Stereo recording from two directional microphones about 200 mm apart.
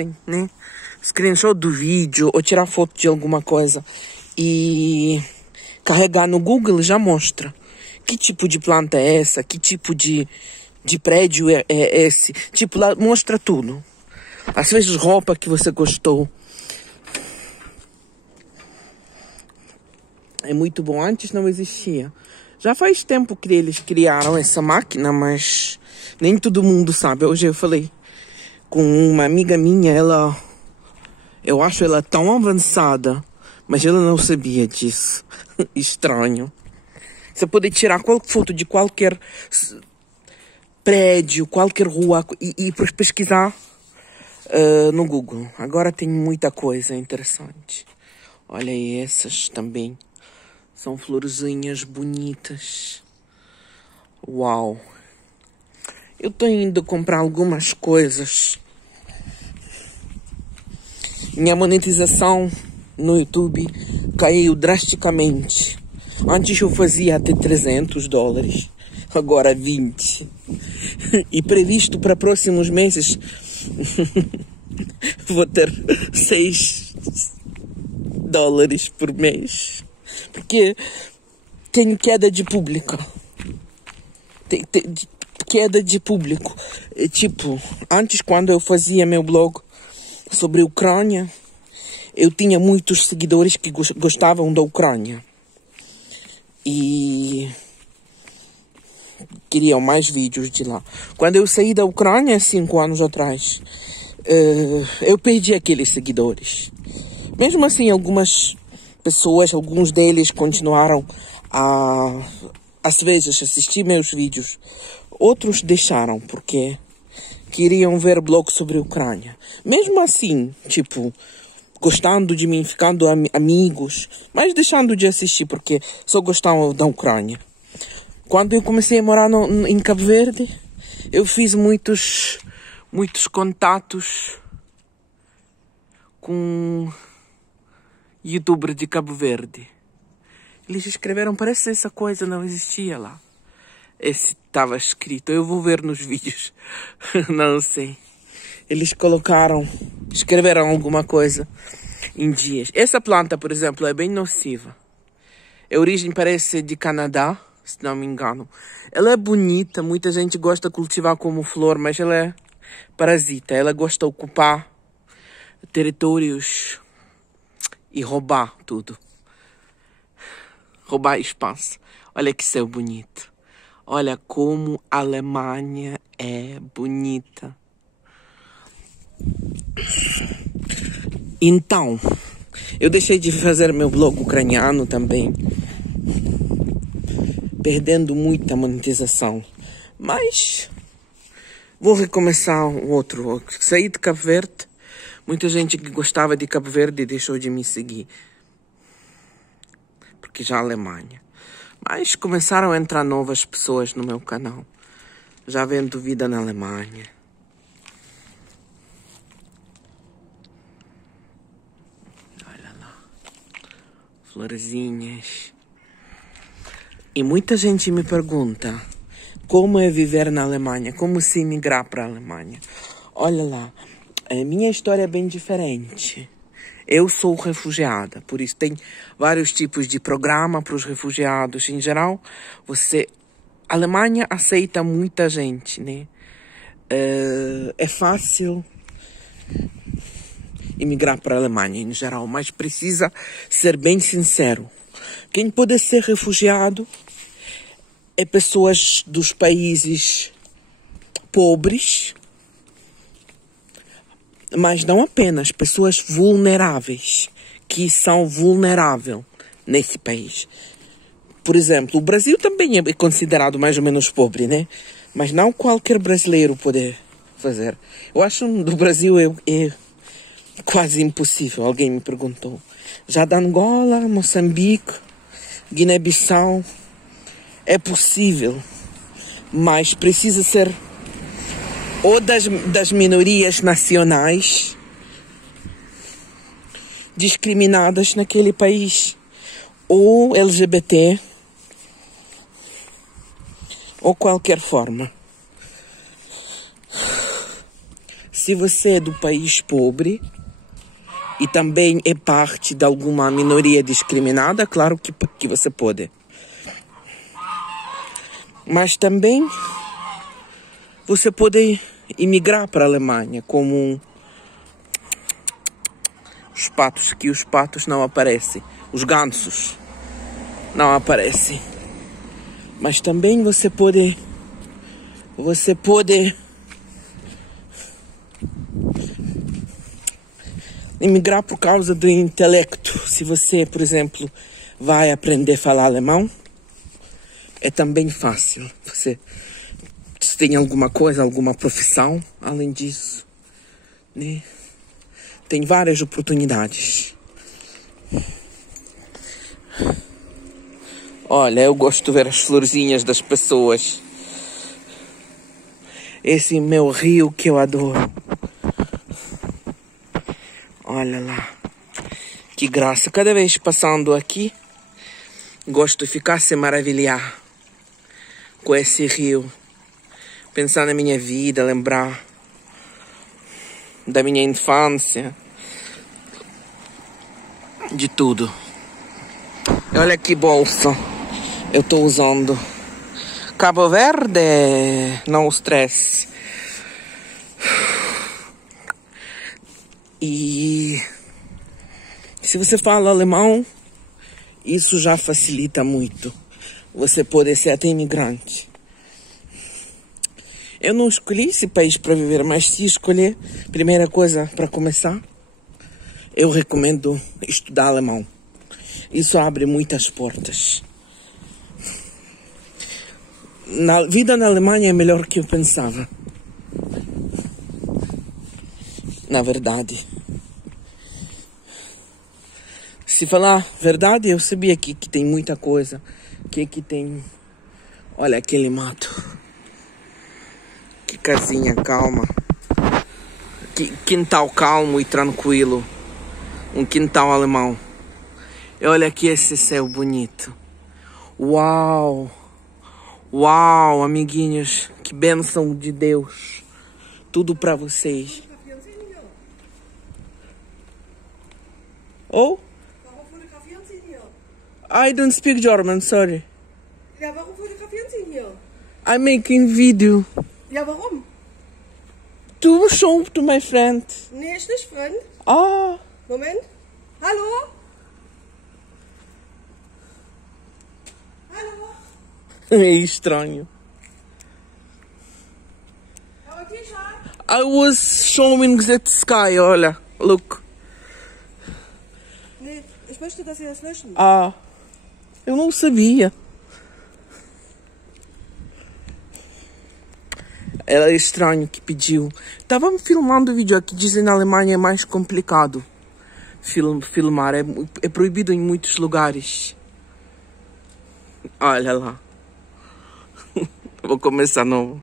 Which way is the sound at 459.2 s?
50° left (ahead or behind).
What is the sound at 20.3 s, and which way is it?
Speech, 45° right (ahead or behind).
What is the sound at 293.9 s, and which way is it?
Speech, 35° left (ahead or behind).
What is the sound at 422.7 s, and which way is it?
Speech, 25° left (ahead or behind).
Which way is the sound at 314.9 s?
25° left (ahead or behind).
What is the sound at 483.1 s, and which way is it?
A woman's voice, 30° left (ahead or behind).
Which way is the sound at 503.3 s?
5° left (ahead or behind).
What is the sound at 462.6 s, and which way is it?
A woman's voice, 35° left (ahead or behind).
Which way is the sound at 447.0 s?
35° left (ahead or behind).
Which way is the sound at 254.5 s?
35° left (ahead or behind).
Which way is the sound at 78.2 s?
35° left (ahead or behind).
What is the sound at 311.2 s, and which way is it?
Speech, 30° left (ahead or behind).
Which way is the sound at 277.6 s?
40° left (ahead or behind).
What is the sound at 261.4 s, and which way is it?
Speech, 35° left (ahead or behind).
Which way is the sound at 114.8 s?
25° left (ahead or behind).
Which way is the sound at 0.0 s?
20° left (ahead or behind).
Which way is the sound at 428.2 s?
50° left (ahead or behind).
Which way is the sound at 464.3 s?
65° left (ahead or behind).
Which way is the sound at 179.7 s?
40° left (ahead or behind).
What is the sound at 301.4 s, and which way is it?
Speech, 35° left (ahead or behind).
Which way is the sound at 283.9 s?
35° left (ahead or behind).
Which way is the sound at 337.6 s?
40° left (ahead or behind).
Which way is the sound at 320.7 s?
20° left (ahead or behind).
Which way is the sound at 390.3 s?
25° left (ahead or behind).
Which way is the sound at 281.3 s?
50° left (ahead or behind).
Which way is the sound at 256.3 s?
25° left (ahead or behind).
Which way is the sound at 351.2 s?
25° left (ahead or behind).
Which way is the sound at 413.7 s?
35° left (ahead or behind).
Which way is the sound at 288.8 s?
90° left.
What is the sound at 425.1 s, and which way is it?
Speech, 45° left (ahead or behind).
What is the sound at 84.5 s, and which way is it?
Speech, 30° left (ahead or behind).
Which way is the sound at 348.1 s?
90° left.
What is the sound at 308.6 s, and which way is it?
Speech, 30° left (ahead or behind).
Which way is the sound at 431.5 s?
20° left (ahead or behind).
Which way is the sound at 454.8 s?
35° left (ahead or behind).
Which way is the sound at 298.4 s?
35° left (ahead or behind).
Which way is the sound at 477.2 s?
25° left (ahead or behind).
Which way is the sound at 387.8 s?
15° right (ahead or behind).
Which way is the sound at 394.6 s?
40° left (ahead or behind).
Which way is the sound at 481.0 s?
10° left (ahead or behind).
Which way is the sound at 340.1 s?
45° left (ahead or behind).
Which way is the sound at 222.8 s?
20° left (ahead or behind).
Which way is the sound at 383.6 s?
5° left (ahead or behind).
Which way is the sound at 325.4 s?
40° left (ahead or behind).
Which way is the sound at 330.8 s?
30° left (ahead or behind).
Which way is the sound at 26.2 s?
35° right (ahead or behind).